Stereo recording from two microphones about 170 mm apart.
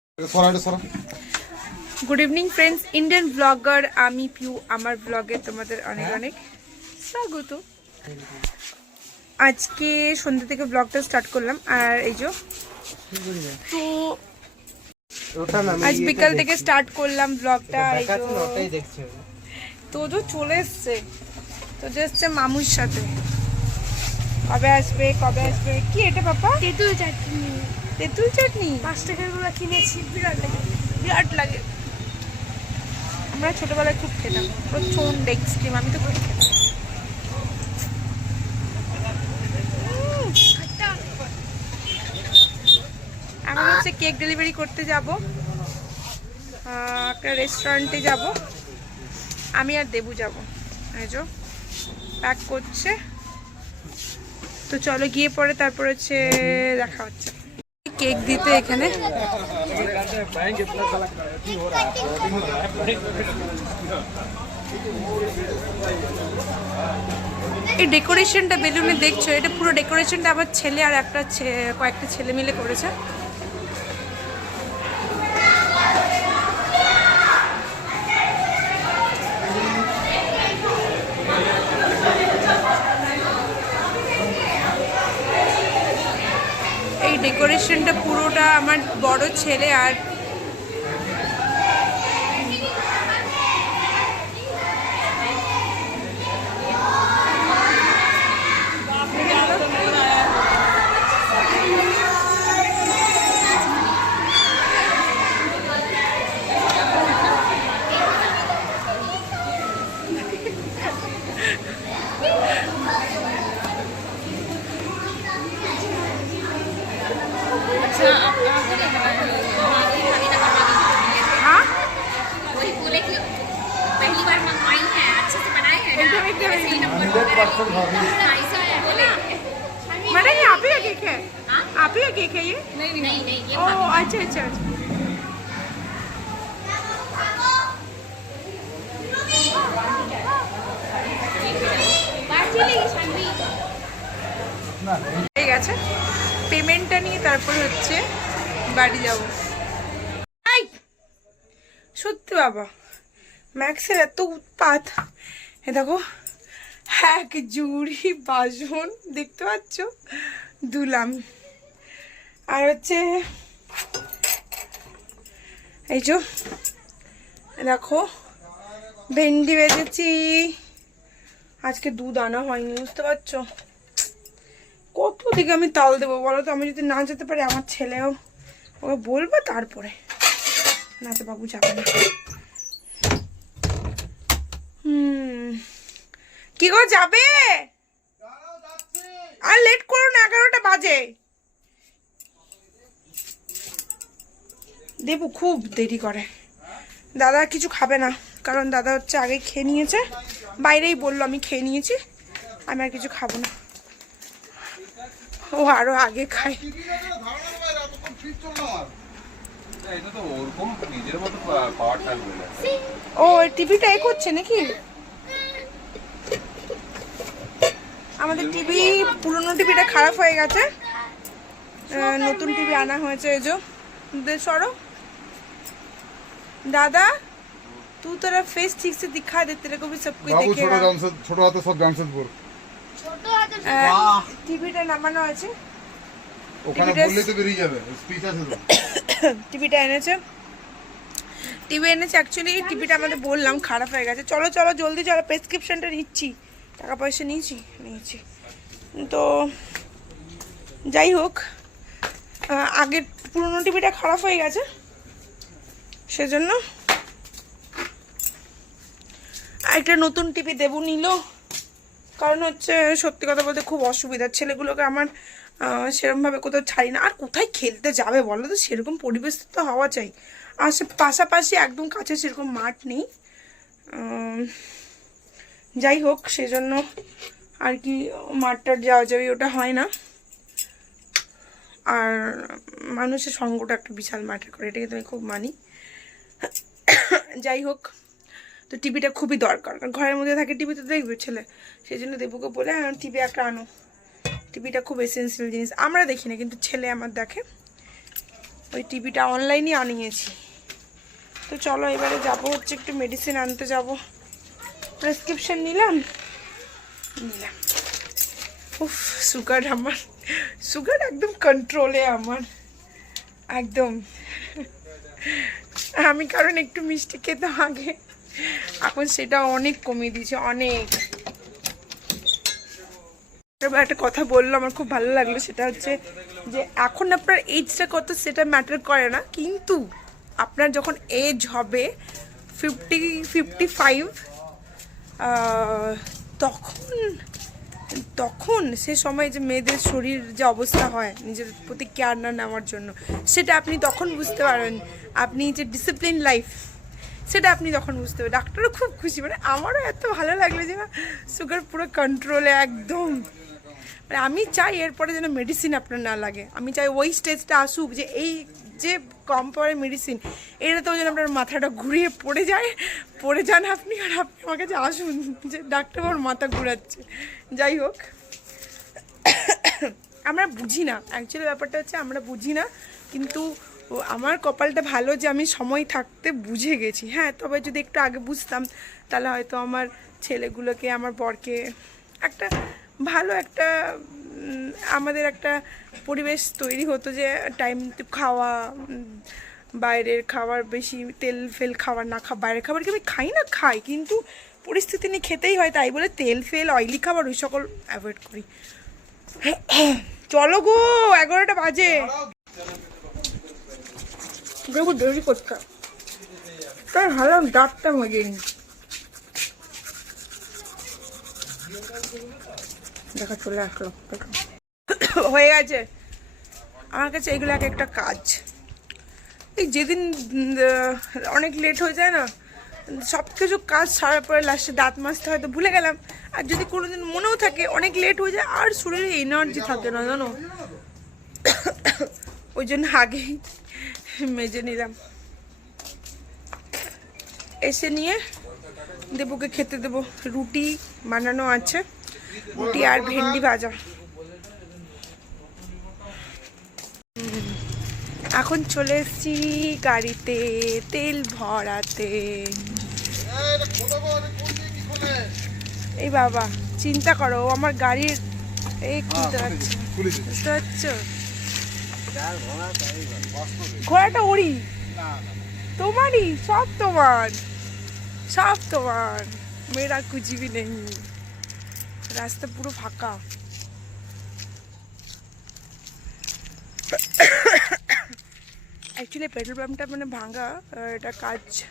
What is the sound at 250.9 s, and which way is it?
Speech, 10° right (ahead or behind).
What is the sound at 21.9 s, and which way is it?
Speech, 20° right (ahead or behind).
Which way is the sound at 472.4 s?
10° left (ahead or behind).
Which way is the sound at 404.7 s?
25° right (ahead or behind).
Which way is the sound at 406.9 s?
15° right (ahead or behind).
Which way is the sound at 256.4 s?
25° right (ahead or behind).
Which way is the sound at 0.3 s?
65° left (ahead or behind).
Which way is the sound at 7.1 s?
10° left (ahead or behind).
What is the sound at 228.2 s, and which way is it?
Speech, 5° left (ahead or behind).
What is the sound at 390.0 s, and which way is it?
Speech, 10° right (ahead or behind).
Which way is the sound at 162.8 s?
20° right (ahead or behind).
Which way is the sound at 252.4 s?
10° right (ahead or behind).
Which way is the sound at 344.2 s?
10° right (ahead or behind).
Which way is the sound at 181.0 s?
15° right (ahead or behind).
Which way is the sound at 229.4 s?
10° left (ahead or behind).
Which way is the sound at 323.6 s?
5° right (ahead or behind).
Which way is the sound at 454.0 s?
75° right (ahead or behind).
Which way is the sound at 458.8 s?
Centre (ahead or behind).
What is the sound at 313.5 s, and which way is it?
A woman's voice, 5° right (ahead or behind).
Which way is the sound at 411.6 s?
20° right (ahead or behind).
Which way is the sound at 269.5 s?
15° right (ahead or behind).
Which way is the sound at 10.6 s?
5° right (ahead or behind).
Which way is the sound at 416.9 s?
5° right (ahead or behind).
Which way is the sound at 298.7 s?
5° right (ahead or behind).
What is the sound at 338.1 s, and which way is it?
A woman's voice, 10° right (ahead or behind).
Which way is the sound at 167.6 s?
5° left (ahead or behind).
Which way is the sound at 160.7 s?
15° right (ahead or behind).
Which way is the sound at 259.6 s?
5° right (ahead or behind).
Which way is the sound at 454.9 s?
90° right.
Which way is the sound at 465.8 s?
5° right (ahead or behind).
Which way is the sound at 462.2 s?
5° right (ahead or behind).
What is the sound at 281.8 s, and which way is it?
Speech, 5° right (ahead or behind).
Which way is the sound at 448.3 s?
10° left (ahead or behind).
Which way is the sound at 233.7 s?
10° left (ahead or behind).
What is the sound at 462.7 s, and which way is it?
Speech, 5° left (ahead or behind).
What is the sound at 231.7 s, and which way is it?
Speech, 75° right (ahead or behind).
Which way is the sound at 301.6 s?
5° right (ahead or behind).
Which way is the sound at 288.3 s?
5° right (ahead or behind).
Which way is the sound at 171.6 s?
20° right (ahead or behind).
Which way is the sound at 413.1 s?
20° right (ahead or behind).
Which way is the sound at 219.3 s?
Centre (ahead or behind).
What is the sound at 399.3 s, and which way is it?
Speech, centre (ahead or behind).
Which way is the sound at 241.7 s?
5° right (ahead or behind).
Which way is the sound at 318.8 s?
Centre (ahead or behind).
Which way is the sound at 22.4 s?
Centre (ahead or behind).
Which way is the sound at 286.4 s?
5° right (ahead or behind).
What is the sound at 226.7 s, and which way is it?
Speech, 10° left (ahead or behind).